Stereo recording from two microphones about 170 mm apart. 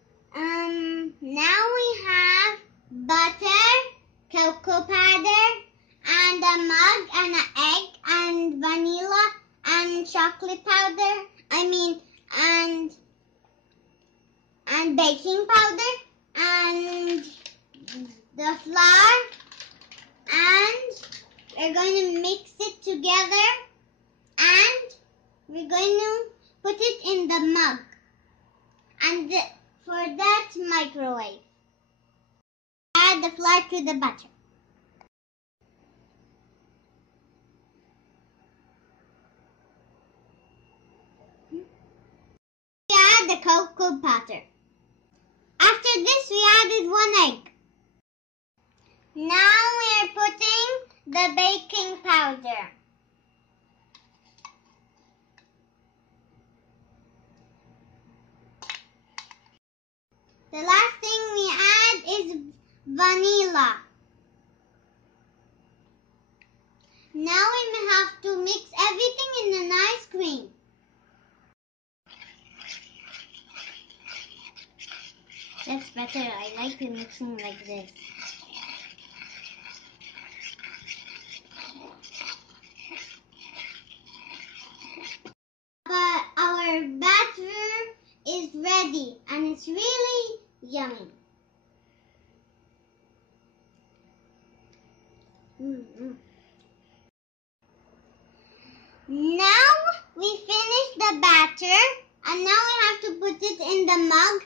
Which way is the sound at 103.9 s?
40° right (ahead or behind).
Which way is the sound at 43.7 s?
40° right (ahead or behind).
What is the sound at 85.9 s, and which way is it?
Child singing, 20° right (ahead or behind).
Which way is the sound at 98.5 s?
15° right (ahead or behind).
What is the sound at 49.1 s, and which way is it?
A child's voice, 5° left (ahead or behind).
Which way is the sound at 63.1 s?
45° right (ahead or behind).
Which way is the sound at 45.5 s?
35° right (ahead or behind).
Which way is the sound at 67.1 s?
25° right (ahead or behind).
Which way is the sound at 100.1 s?
10° right (ahead or behind).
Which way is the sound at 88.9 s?
20° right (ahead or behind).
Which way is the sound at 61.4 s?
20° right (ahead or behind).